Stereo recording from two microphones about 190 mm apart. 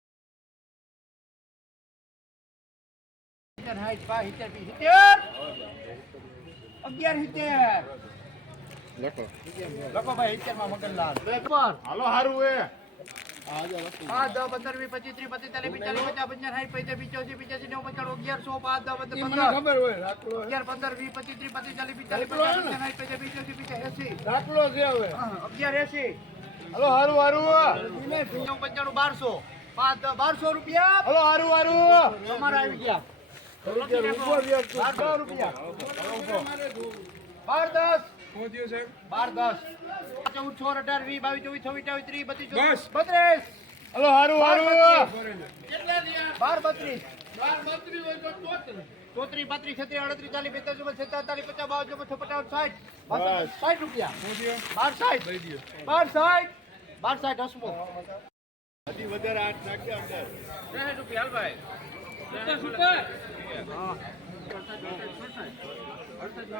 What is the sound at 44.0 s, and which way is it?
Speech, 10° left (ahead or behind).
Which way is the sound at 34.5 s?
15° right (ahead or behind).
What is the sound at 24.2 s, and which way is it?
Speech, 20° left (ahead or behind).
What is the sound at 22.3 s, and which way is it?
Speech, 15° left (ahead or behind).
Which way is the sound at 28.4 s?
Centre (ahead or behind).